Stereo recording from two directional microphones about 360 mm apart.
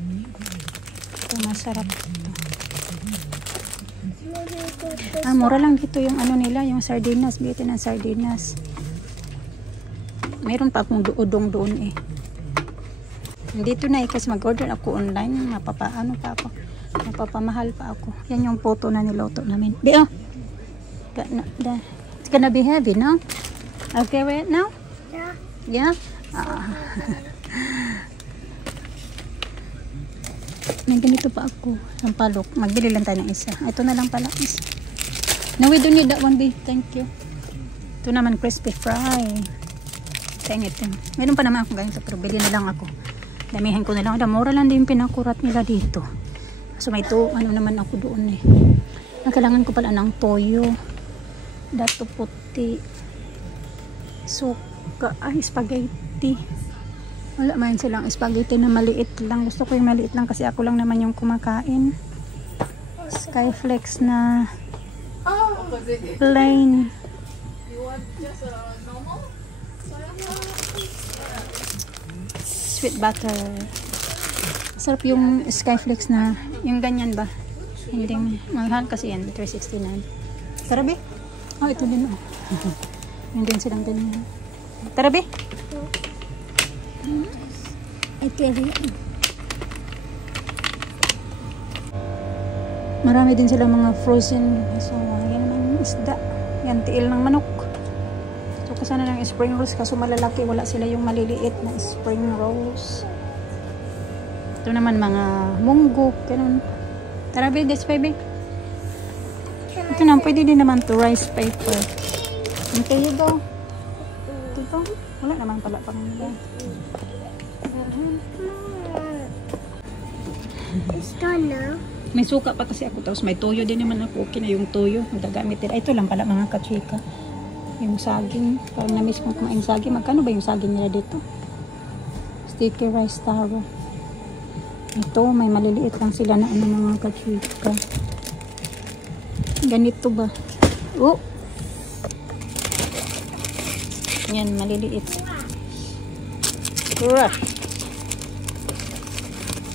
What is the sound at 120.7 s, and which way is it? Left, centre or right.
Speech, centre.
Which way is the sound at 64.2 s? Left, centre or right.
Centre.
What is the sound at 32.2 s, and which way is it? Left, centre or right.
Speech, centre.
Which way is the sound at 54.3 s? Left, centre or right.
Centre.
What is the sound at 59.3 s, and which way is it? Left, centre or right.
Speech, centre.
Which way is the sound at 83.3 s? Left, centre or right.
Centre.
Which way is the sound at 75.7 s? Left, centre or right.
Centre.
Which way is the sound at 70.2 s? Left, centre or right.
Centre.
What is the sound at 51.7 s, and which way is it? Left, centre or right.
Speech, centre.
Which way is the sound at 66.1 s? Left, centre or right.
Centre.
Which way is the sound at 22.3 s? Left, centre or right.
Centre.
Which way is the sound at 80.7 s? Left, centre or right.
Centre.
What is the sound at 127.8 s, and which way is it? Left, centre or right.
Speech, centre.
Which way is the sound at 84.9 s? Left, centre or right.
Centre.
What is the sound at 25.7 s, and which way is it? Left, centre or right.
Speech, centre.